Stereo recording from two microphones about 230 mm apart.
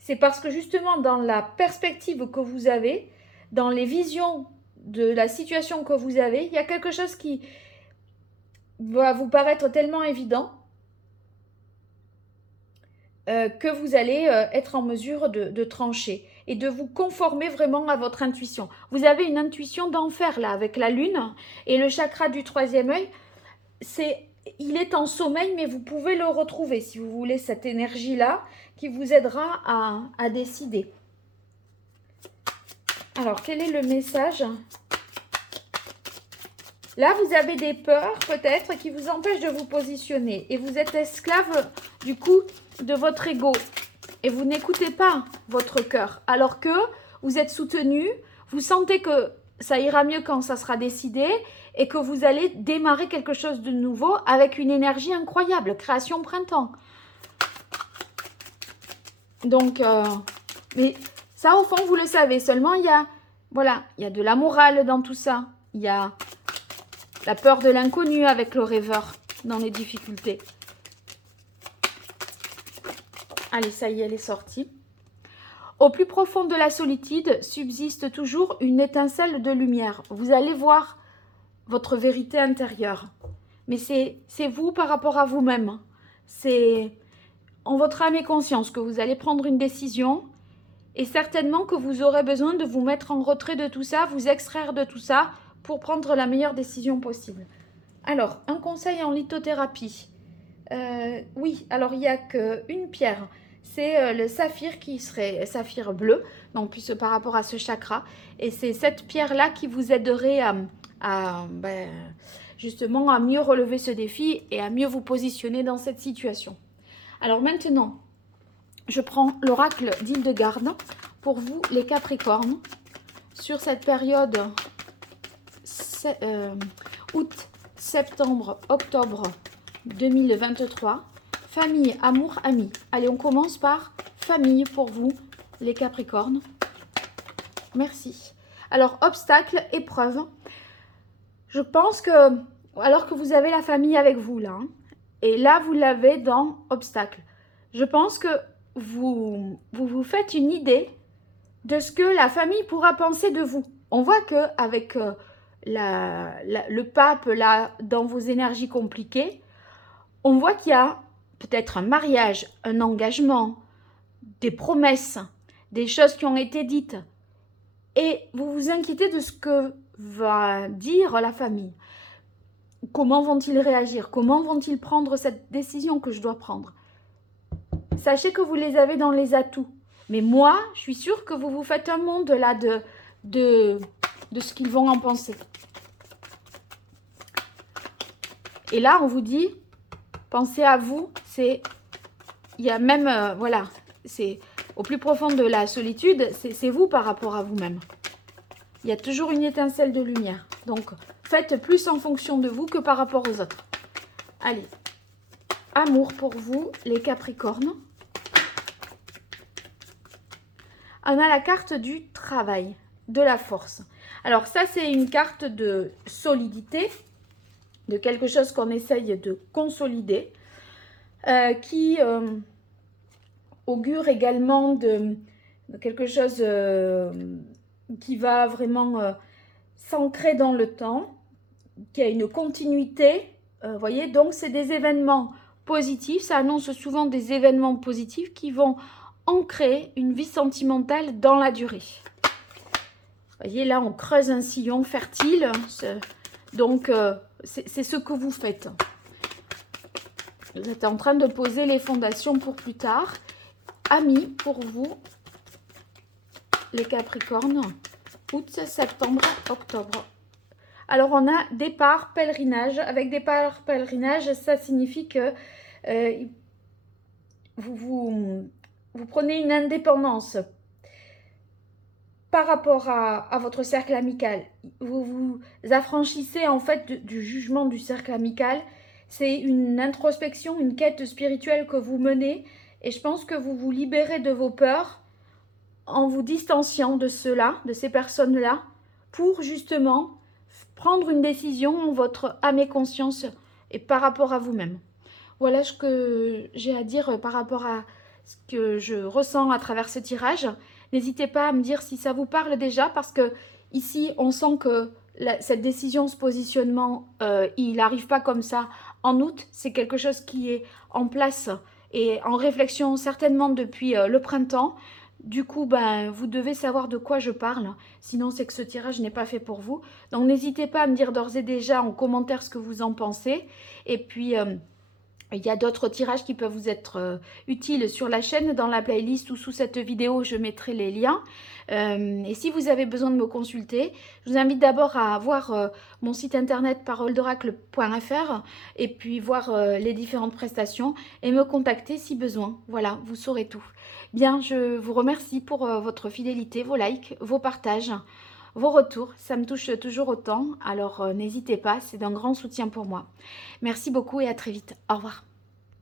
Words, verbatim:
C'est parce que justement dans la perspective que vous avez, dans les visions de la situation que vous avez, il y a quelque chose qui va vous paraître tellement évident euh, que vous allez euh, être en mesure de, de trancher et de vous conformer vraiment à votre intuition. Vous avez une intuition d'enfer là avec la lune et le chakra du troisième œil, c'est, il est en sommeil mais vous pouvez le retrouver si vous voulez, cette énergie-là qui vous aidera à, à décider. Alors, quel est le message ? Là, vous avez des peurs peut-être qui vous empêchent de vous positionner et vous êtes esclave du coup de votre ego et vous n'écoutez pas votre cœur alors que vous êtes soutenu, vous sentez que ça ira mieux quand ça sera décidé et que vous allez démarrer quelque chose de nouveau avec une énergie incroyable, création printemps. Donc, euh, mais ça au fond vous le savez, seulement il y a, voilà, il y a de la morale dans tout ça, il y a la peur de l'inconnu avec le rêveur dans les difficultés. Allez, ça y est, elle est sortie. Au plus profond de la solitude subsiste toujours une étincelle de lumière. Vous allez voir votre vérité intérieure. Mais c'est, c'est vous par rapport à vous-même. C'est en votre âme et conscience que vous allez prendre une décision. Et certainement que vous aurez besoin de vous mettre en retrait de tout ça, vous extraire de tout ça, pour prendre la meilleure décision possible. Alors, un conseil en lithothérapie. Euh, oui, alors il n'y a qu'une pierre. C'est euh, le saphir qui serait saphir bleu, donc plus par rapport à ce chakra. Et c'est cette pierre-là qui vous aiderait à, à ben, justement à mieux relever ce défi et à mieux vous positionner dans cette situation. Alors maintenant, je prends l'oracle d'Hildegarde pour vous, les Capricornes, sur cette période Euh, août, septembre, octobre deux mille vingt-trois. Famille, amour, amis. Allez, on commence par famille pour vous, les Capricornes. Merci. Alors, obstacle, épreuve. Je pense que, alors que vous avez la famille avec vous là, hein, et là vous l'avez dans obstacle, je pense que vous, vous vous faites une idée de ce que la famille pourra penser de vous. On voit que avec euh, La, la, le pape là dans vos énergies compliquées, on voit qu'il y a peut-être un mariage, un engagement, des promesses, des choses qui ont été dites et vous vous inquiétez de ce que va dire la famille. Comment vont-ils réagir? Comment vont-ils prendre cette décision que je dois prendre? Sachez que vous les avez dans les atouts, mais moi je suis sûre que vous vous faites un monde là de, de, de ce qu'ils vont en penser. Et là, on vous dit, pensez à vous, c'est, il y a même, euh, voilà, c'est au plus profond de la solitude, c'est vous par rapport à vous-même. Il y a toujours une étincelle de lumière. Donc, faites plus en fonction de vous que par rapport aux autres. Allez, amour pour vous, les Capricornes. On a la carte du travail, de la force. Alors ça, c'est une carte de solidité, de quelque chose qu'on essaye de consolider, euh, qui euh, augure également de, de quelque chose euh, qui va vraiment euh, s'ancrer dans le temps, qui a une continuité, euh, vous voyez, donc c'est des événements positifs, ça annonce souvent des événements positifs qui vont ancrer une vie sentimentale dans la durée. Vous voyez, là, on creuse un sillon fertile. Donc, euh, c'est ce que vous faites. Vous êtes en train de poser les fondations pour plus tard. Amis, pour vous, les Capricornes, août, septembre, octobre. Alors, on a départ, pèlerinage. Avec départ, pèlerinage, ça signifie que euh, vous, vous, vous prenez une indépendance par rapport à, à votre cercle amical. Vous vous affranchissez en fait de, du jugement du cercle amical. C'est une introspection, une quête spirituelle que vous menez. Et je pense que vous vous libérez de vos peurs en vous distanciant de cela, de ces personnes-là, pour justement prendre une décision en votre âme et conscience et par rapport à vous-même. Voilà ce que j'ai à dire par rapport à ce que je ressens à travers ce tirage. N'hésitez pas à me dire si ça vous parle déjà, parce que ici, on sent que la, cette décision, ce positionnement, euh, il n'arrive pas comme ça en août. C'est quelque chose qui est en place et en réflexion certainement depuis euh, le printemps. Du coup, ben, vous devez savoir de quoi je parle. Sinon, c'est que ce tirage n'est pas fait pour vous. Donc, n'hésitez pas à me dire d'ores et déjà en commentaire ce que vous en pensez. Et puis... Euh, il y a d'autres tirages qui peuvent vous être euh, utiles sur la chaîne, dans la playlist ou sous cette vidéo, je mettrai les liens. Euh, et si vous avez besoin de me consulter, je vous invite d'abord à voir euh, mon site internet parole d'oracle point F R et puis voir euh, les différentes prestations et me contacter si besoin. Voilà, vous saurez tout. Bien, je vous remercie pour euh, votre fidélité, vos likes, vos partages, vos retours. Ça me touche toujours autant, alors euh, n'hésitez pas, c'est d'un grand soutien pour moi. Merci beaucoup et à très vite. Au revoir.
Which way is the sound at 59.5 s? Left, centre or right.
Centre.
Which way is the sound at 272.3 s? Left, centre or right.
Centre.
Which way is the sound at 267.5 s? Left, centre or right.
Centre.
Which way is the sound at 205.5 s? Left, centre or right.
Centre.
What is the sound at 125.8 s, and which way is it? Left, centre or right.
Speech, centre.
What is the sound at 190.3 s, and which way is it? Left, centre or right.
A woman's voice, centre.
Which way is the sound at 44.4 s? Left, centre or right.
Centre.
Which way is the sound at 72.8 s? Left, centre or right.
Centre.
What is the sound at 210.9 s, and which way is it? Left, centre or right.
A woman's voice, centre.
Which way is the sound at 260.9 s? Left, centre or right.
Centre.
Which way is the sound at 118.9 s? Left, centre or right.
Centre.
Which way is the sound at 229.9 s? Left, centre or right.
Centre.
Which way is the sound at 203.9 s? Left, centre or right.
Centre.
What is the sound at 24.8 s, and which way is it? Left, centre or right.
A woman's voice, centre.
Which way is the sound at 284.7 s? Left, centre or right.
Centre.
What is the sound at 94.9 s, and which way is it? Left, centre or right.
A woman's voice, centre.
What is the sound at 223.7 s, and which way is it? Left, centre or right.
A woman's voice, centre.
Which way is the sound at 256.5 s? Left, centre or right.
Centre.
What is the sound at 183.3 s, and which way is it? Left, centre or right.
Speech, left.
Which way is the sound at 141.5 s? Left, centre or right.
Centre.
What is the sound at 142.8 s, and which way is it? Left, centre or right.
A woman's voice, centre.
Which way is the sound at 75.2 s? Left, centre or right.
Centre.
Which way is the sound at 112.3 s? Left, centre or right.
Centre.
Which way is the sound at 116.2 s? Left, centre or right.
Centre.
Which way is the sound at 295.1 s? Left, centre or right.
Centre.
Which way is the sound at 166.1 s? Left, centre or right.
Centre.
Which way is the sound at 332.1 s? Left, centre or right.
Centre.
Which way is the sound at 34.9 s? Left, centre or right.
Centre.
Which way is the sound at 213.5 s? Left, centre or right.
Centre.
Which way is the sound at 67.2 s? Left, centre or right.
Centre.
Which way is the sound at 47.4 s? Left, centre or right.
Centre.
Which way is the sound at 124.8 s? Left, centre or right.
Centre.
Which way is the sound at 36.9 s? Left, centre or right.
Centre.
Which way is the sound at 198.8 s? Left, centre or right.
Centre.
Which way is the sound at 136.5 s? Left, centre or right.
Centre.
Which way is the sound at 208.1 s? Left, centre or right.
Centre.